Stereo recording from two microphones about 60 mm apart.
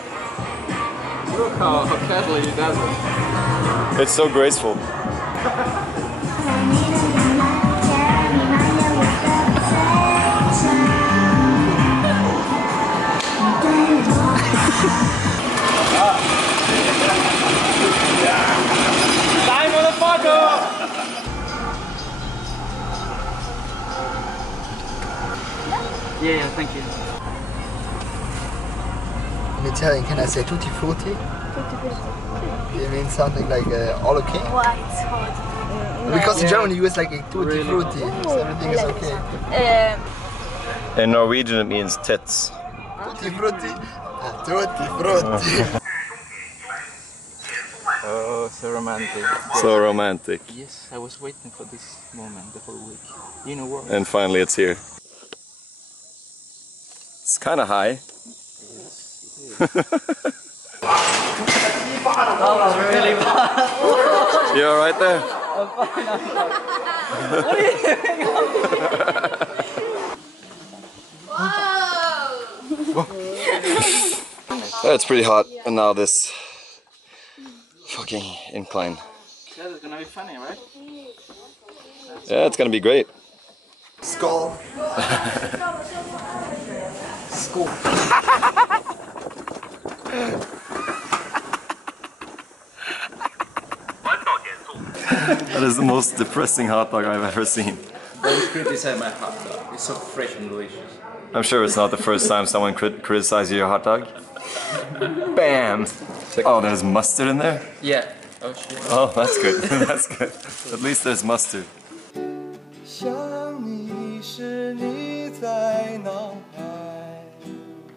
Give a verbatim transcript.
Look how, how casually he does it. It's so graceful. Time for the photo! Yeah, yeah, thank you. In Italian, can I say tutti frutti? Tutti frutti. It means something like uh, all okay? Why it's hot? No. Because in yeah. German you use like a tutti really? frutti, oh, so everything like is okay. Um, in Norwegian it means tits. Tutti frutti? Ah, tutti frutti. Oh, so romantic. So romantic. Yes, I was waiting for this moment the whole week. You know what? And finally it's here. It's kind of high. Yes, it is. Oh, really bad. You're right there. I'm fine, I'm fine. What are you doing? Whoa! It's pretty hot, and now this fucking incline. Yeah, it's gonna be funny, right? Yeah, it's gonna be great. Skull. Skull. That is the most depressing hot dog I've ever seen. Don't criticize my hot dog. It's so fresh and delicious. I'm sure it's not the first time someone crit criticizes your hot dog. Bam! Oh, there's mustard in there? Yeah. Oh shit. Oh, that's good. That's good. At least there's mustard.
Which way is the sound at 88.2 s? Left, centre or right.
Centre.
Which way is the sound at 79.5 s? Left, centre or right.
Centre.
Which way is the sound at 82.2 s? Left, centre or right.
Centre.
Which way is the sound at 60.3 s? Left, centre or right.
Centre.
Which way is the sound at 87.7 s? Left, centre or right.
Centre.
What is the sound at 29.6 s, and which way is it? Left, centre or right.
Speech, centre.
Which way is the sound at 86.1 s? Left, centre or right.
Centre.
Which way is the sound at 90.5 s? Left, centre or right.
Centre.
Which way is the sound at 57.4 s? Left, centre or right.
Centre.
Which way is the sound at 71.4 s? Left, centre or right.
Right.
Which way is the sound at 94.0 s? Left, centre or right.
Centre.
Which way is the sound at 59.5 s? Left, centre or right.
Centre.